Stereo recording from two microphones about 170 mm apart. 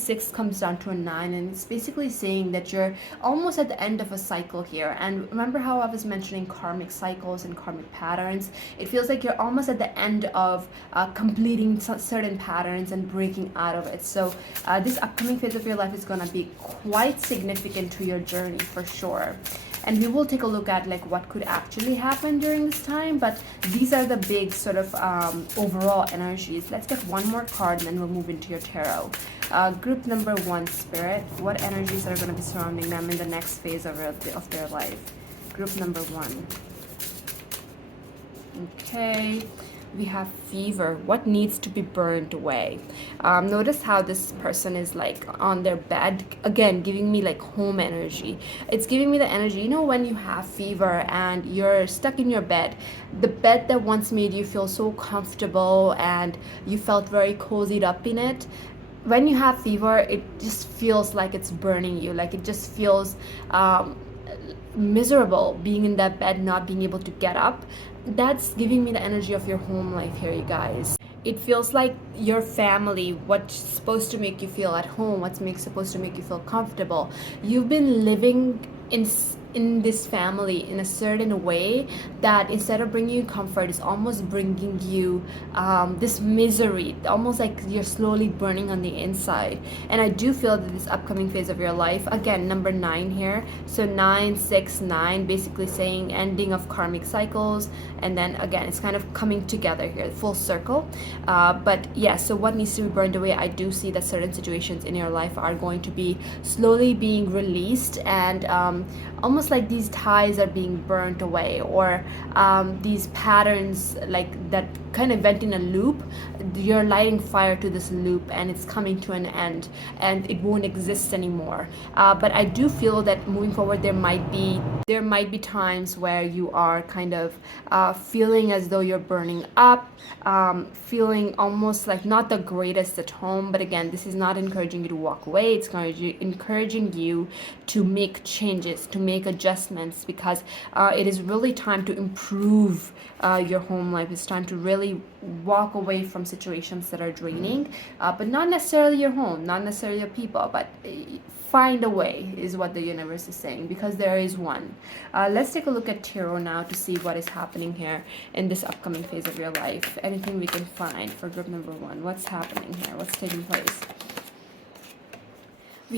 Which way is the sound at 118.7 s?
25° right (ahead or behind).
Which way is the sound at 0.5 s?
20° right (ahead or behind).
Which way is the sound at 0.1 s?
35° right (ahead or behind).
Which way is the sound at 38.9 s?
25° right (ahead or behind).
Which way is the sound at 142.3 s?
25° right (ahead or behind).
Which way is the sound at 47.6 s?
25° right (ahead or behind).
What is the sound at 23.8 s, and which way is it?
A woman's voice, 20° right (ahead or behind).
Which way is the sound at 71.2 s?
25° right (ahead or behind).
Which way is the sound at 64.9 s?
25° right (ahead or behind).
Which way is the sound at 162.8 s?
30° right (ahead or behind).